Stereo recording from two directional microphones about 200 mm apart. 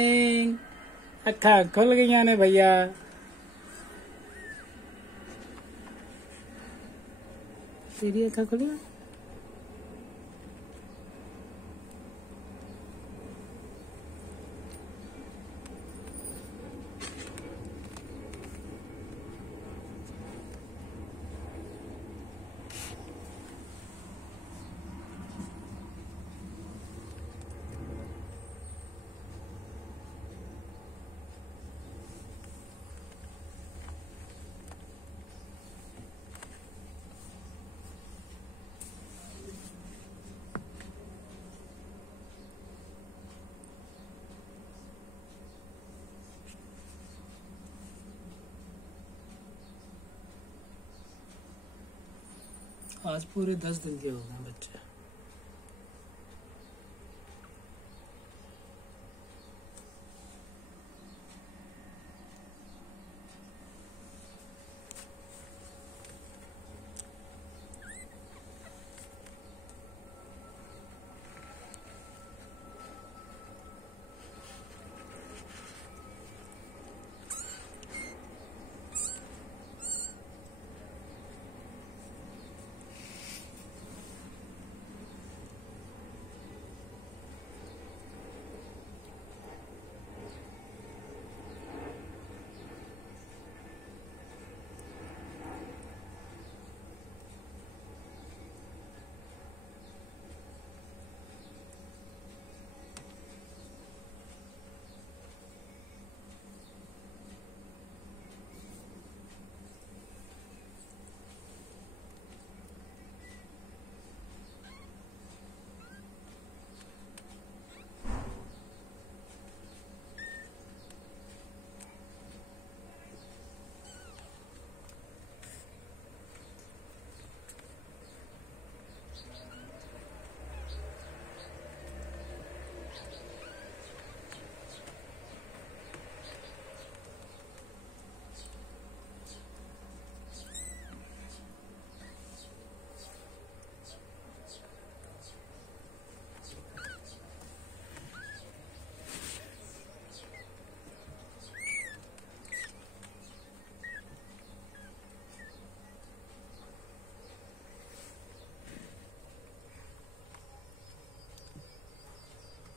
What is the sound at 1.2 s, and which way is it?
Speech, 15° right (ahead or behind).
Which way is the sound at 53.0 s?
30° right (ahead or behind).